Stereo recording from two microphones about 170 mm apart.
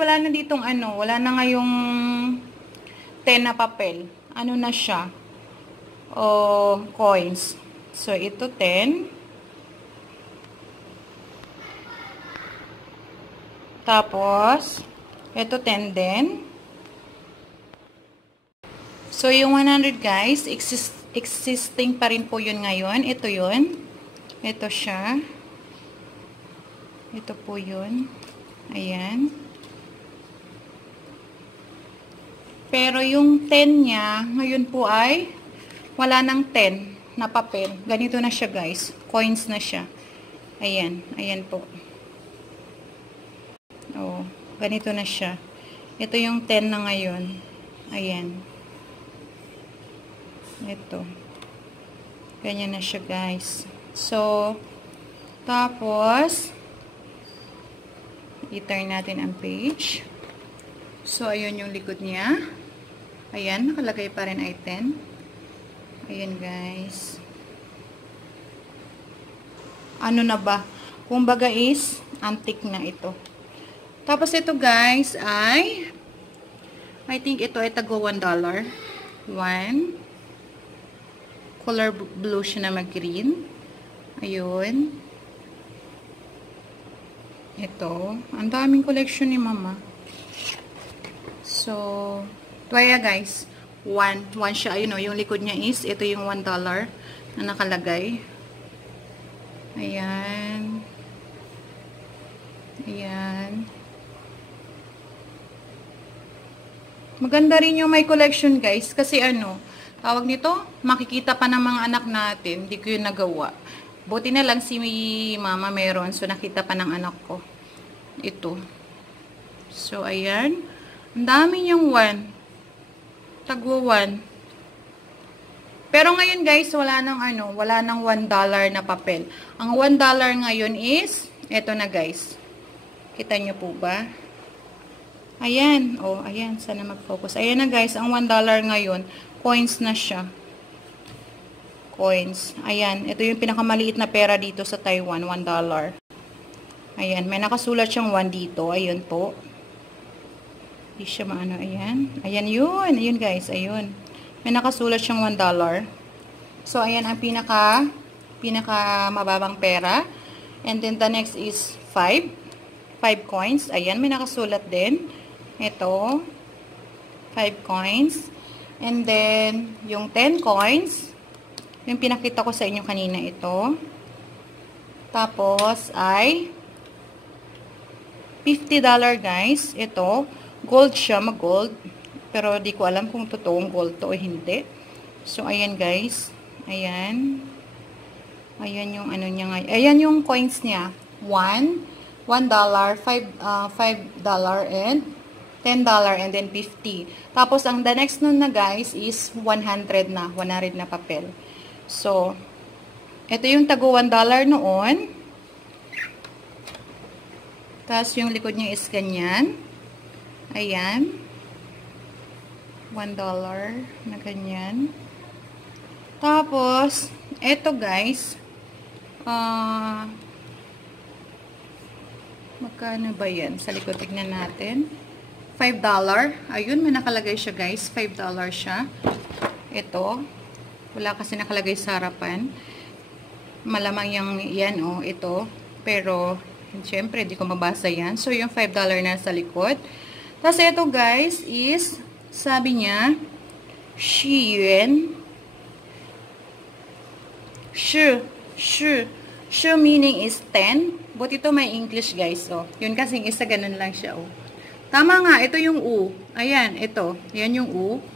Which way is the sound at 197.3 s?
10° right (ahead or behind).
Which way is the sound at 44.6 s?
5° left (ahead or behind).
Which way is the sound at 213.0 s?
Centre (ahead or behind).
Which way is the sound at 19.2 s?
Centre (ahead or behind).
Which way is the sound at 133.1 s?
Centre (ahead or behind).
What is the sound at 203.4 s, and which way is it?
Speech, 5° right (ahead or behind).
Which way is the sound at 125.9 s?
Centre (ahead or behind).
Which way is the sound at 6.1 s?
5° right (ahead or behind).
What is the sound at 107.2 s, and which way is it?
A woman's voice, 10° left (ahead or behind).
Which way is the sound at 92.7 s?
15° right (ahead or behind).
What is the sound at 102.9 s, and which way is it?
A woman's voice, 5° left (ahead or behind).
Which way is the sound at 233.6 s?
Centre (ahead or behind).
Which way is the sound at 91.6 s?
20° right (ahead or behind).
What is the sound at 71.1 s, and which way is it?
A woman's voice, 5° left (ahead or behind).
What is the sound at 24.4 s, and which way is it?
A woman's voice, centre (ahead or behind).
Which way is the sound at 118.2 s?
Centre (ahead or behind).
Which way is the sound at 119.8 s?
Centre (ahead or behind).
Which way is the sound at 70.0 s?
5° left (ahead or behind).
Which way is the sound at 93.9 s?
Centre (ahead or behind).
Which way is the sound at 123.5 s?
Centre (ahead or behind).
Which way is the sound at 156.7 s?
15° right (ahead or behind).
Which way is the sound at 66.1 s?
Centre (ahead or behind).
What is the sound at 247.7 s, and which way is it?
A woman's voice, 10° right (ahead or behind).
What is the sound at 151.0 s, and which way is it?
Speech, centre (ahead or behind).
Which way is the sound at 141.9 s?
Centre (ahead or behind).